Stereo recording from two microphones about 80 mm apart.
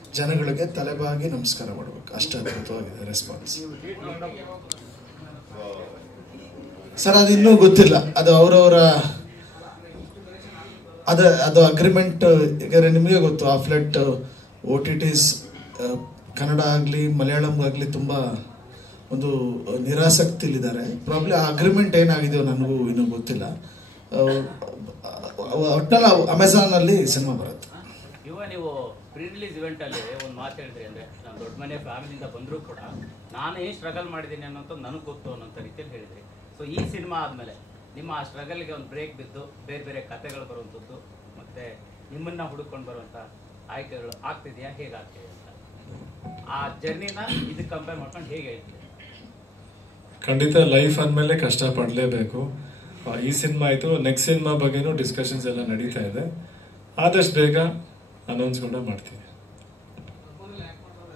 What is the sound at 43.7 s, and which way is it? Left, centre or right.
A man's voice, centre.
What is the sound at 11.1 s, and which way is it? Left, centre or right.
A man's voice, right.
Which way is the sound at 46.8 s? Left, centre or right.
Right.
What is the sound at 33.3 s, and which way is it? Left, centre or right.
A man's voice, centre.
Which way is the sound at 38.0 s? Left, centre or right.
Centre.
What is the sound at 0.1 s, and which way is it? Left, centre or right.
A man's voice, right.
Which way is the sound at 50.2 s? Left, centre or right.
Right.